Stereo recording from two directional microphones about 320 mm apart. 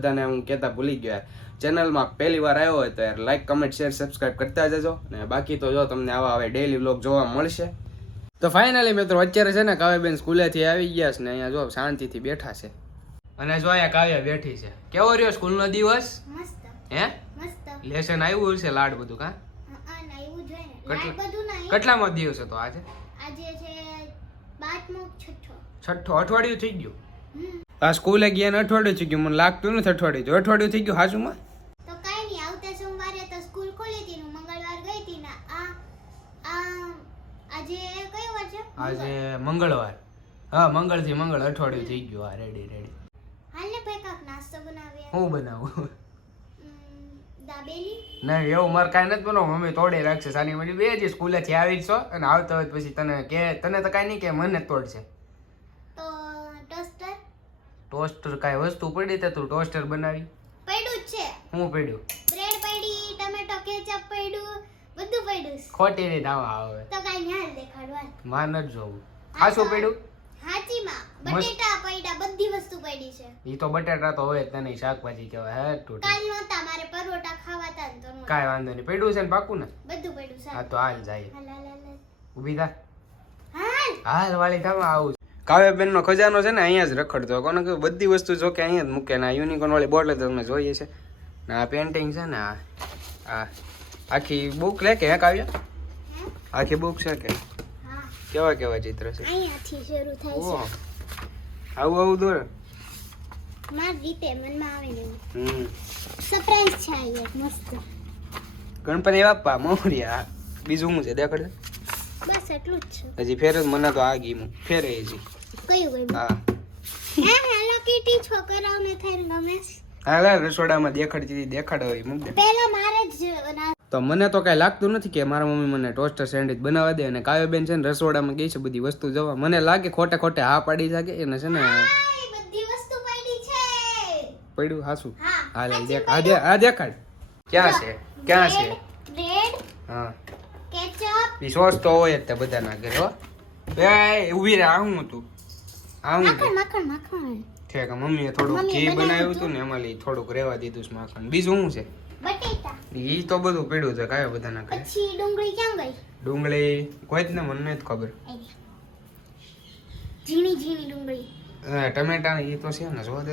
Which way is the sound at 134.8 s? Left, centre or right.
Centre.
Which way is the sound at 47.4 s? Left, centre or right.
Centre.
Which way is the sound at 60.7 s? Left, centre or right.
Centre.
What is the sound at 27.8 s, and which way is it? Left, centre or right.
Speech, centre.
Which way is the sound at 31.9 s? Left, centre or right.
Centre.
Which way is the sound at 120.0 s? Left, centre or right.
Centre.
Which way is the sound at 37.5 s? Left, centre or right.
Centre.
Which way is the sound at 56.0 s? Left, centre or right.
Centre.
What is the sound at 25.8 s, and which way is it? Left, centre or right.
Speech, centre.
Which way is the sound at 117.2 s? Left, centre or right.
Left.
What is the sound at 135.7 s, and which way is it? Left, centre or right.
Speech, centre.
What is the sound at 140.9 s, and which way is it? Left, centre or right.
A child's voice, centre.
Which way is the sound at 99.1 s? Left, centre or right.
Centre.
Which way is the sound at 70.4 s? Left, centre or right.
Centre.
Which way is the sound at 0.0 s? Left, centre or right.
Centre.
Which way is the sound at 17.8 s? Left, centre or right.
Centre.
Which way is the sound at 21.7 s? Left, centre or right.
Centre.